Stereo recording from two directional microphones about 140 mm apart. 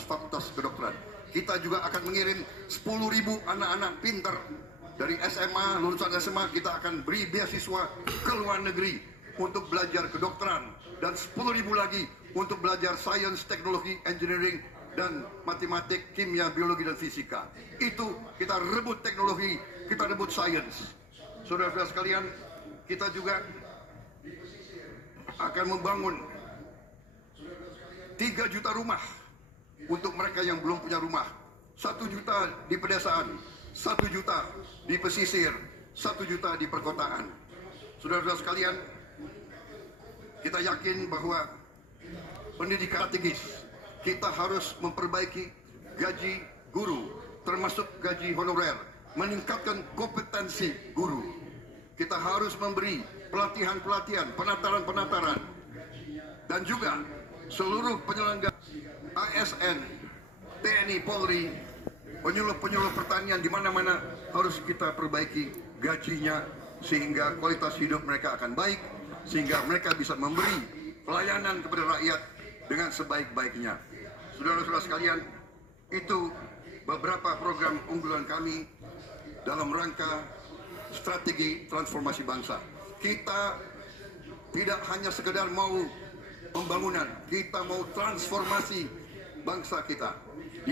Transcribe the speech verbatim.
Fakultas Kedokteran. Kita juga akan mengirim sepuluh ribu anak-anak pintar dari S M A, lulusan S M A. Kita akan beri beasiswa ke luar negeri untuk belajar kedokteran, dan sepuluh ribu lagi untuk belajar sains, teknologi, engineering, dan matematik, kimia, biologi, dan fisika. Itu kita rebut teknologi, kita rebut sains. Saudara-saudara sekalian, kita juga akan membangun tiga juta rumah untuk mereka yang belum punya rumah. Satu juta di pedesaan, satu juta di pesisir, satu juta di perkotaan. Saudara-saudara sekalian, kita yakin bahwa pendidikan strategis. Kita harus memperbaiki gaji guru, termasuk gaji honorer, meningkatkan kompetensi guru. Kita harus memberi pelatihan-pelatihan, penataran-penataran, dan juga seluruh penyelenggara A S N, T N I, Polri, penyuluh-penyuluh pertanian di mana-mana harus kita perbaiki gajinya sehingga kualitas hidup mereka akan baik, sehingga mereka bisa memberi pelayanan kepada rakyat dengan sebaik-baiknya. Saudara-saudara sekalian, itu beberapa program unggulan kami dalam rangka strategi transformasi bangsa. Kita tidak hanya sekedar mau pembangunan, kita mau transformasi bangsa kita.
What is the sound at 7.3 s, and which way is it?
A man's voice, 20° right (ahead or behind).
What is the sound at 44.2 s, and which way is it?
A man's voice, 15° right (ahead or behind).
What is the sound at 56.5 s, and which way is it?
A man's voice, 10° right (ahead or behind).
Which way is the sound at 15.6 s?
15° right (ahead or behind).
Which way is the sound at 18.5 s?
15° right (ahead or behind).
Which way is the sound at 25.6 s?
15° right (ahead or behind).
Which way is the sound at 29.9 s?
15° right (ahead or behind).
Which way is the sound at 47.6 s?
15° right (ahead or behind).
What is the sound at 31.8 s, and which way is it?
A man's voice, 15° right (ahead or behind).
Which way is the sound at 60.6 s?
20° right (ahead or behind).